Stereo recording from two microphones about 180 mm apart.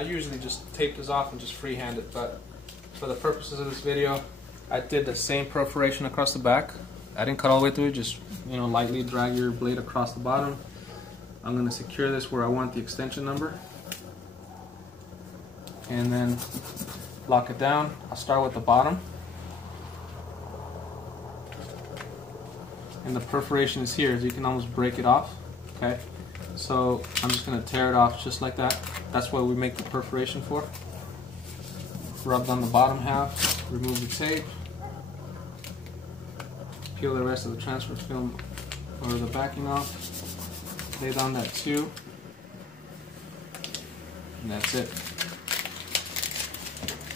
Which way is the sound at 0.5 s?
5° left (ahead or behind).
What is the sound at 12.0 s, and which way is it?
Speech, 5° left (ahead or behind).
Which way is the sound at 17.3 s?
25° left (ahead or behind).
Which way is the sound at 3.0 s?
5° left (ahead or behind).